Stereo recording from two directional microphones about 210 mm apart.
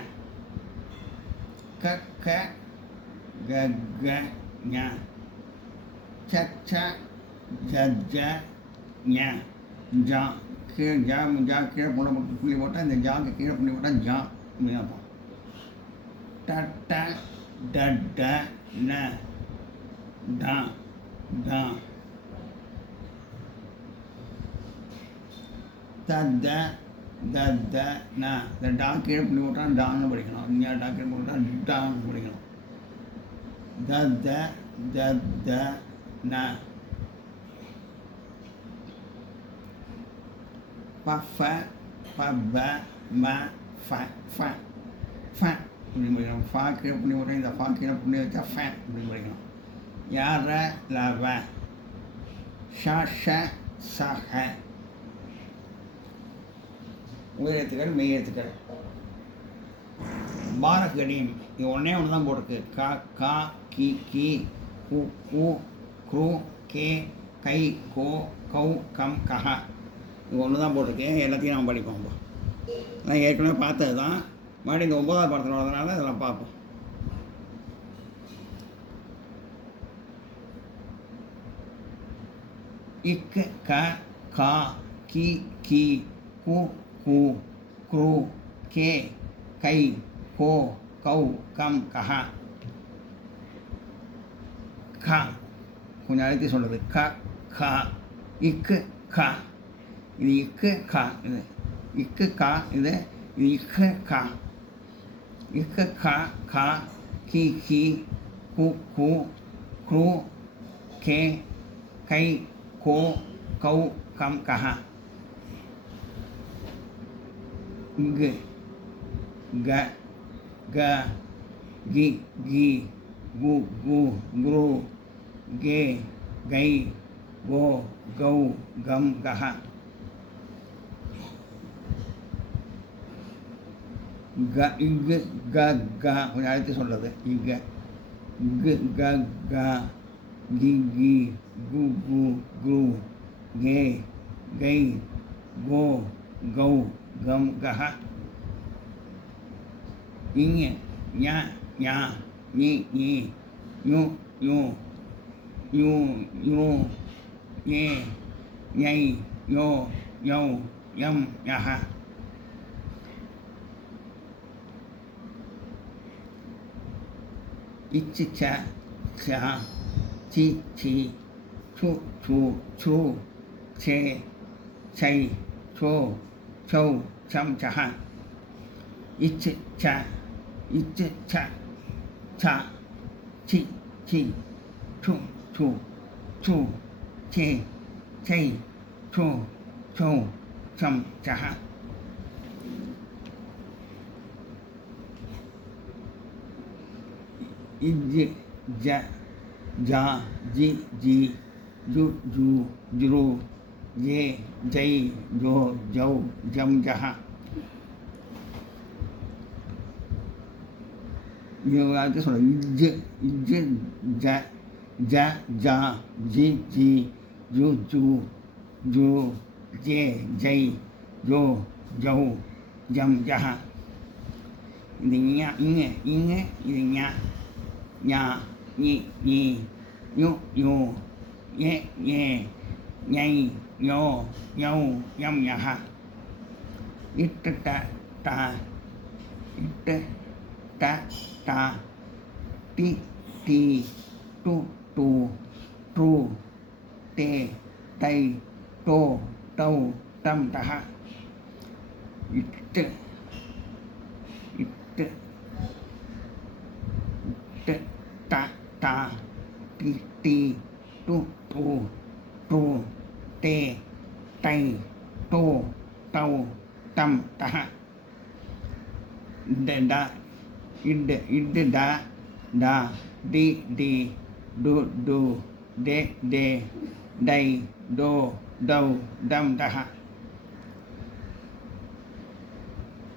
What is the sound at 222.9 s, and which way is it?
Speech, 45° right (ahead or behind).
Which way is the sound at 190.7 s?
45° right (ahead or behind).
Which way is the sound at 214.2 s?
40° right (ahead or behind).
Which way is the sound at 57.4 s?
30° right (ahead or behind).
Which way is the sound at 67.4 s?
40° right (ahead or behind).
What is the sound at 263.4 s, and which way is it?
Speech, 45° right (ahead or behind).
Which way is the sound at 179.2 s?
45° right (ahead or behind).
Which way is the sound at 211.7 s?
40° right (ahead or behind).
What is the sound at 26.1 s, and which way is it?
A man's voice, 40° right (ahead or behind).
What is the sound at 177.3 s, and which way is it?
Speech, 45° right (ahead or behind).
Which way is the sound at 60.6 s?
35° right (ahead or behind).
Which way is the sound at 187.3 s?
45° right (ahead or behind).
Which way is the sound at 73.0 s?
35° right (ahead or behind).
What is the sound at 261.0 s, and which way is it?
Speech, 45° right (ahead or behind).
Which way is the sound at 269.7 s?
40° right (ahead or behind).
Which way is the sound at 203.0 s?
40° right (ahead or behind).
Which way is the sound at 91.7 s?
45° right (ahead or behind).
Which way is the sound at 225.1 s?
40° right (ahead or behind).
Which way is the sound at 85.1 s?
45° right (ahead or behind).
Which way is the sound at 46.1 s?
35° right (ahead or behind).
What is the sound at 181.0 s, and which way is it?
Speech, 45° right (ahead or behind).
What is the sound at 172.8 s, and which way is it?
Speech, 40° right (ahead or behind).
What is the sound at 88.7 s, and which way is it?
Speech, 45° right (ahead or behind).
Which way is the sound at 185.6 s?
40° right (ahead or behind).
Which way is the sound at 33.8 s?
40° right (ahead or behind).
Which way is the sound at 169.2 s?
45° right (ahead or behind).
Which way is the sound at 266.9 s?
45° right (ahead or behind).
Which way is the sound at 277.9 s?
40° right (ahead or behind).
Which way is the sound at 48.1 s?
40° right (ahead or behind).